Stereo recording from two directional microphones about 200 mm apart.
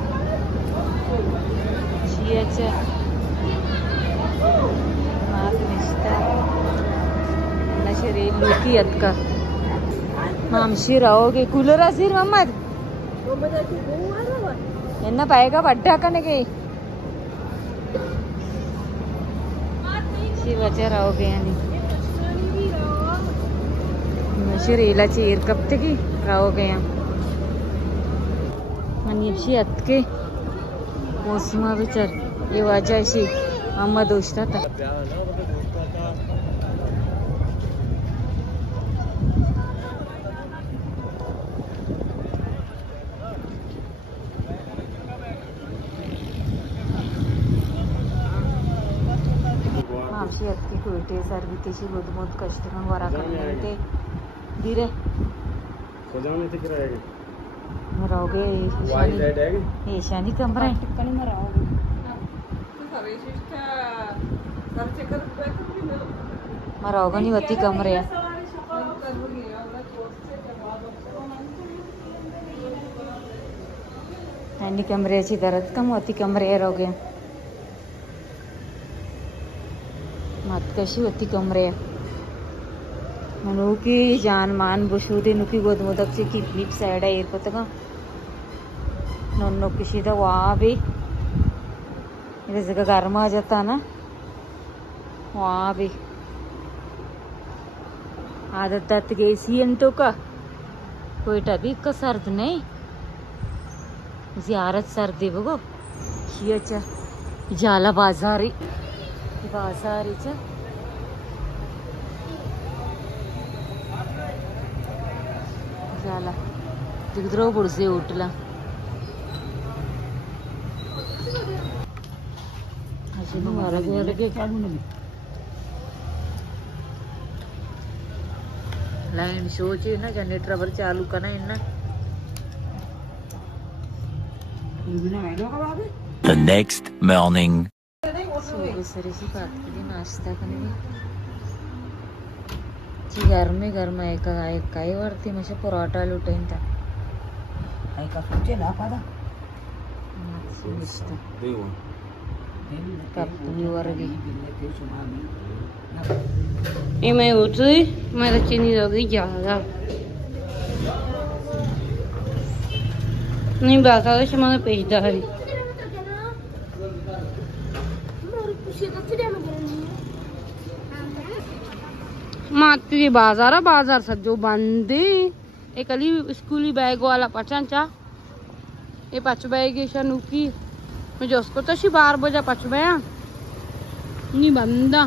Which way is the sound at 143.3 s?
20° left (ahead or behind).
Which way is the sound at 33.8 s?
15° left (ahead or behind).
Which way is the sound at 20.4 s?
Centre (ahead or behind).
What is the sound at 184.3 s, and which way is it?
A woman's voice, 25° left (ahead or behind).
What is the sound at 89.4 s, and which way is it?
Speech, 10° left (ahead or behind).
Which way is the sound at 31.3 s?
15° left (ahead or behind).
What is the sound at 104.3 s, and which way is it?
Speech, centre (ahead or behind).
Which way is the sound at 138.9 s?
15° left (ahead or behind).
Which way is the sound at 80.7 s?
20° left (ahead or behind).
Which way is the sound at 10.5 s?
20° left (ahead or behind).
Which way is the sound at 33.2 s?
55° left (ahead or behind).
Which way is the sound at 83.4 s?
10° left (ahead or behind).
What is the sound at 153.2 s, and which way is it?
Speech, 5° left (ahead or behind).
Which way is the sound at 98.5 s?
10° left (ahead or behind).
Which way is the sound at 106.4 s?
10° left (ahead or behind).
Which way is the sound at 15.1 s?
5° left (ahead or behind).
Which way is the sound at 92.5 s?
10° left (ahead or behind).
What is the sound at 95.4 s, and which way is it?
Speech, centre (ahead or behind).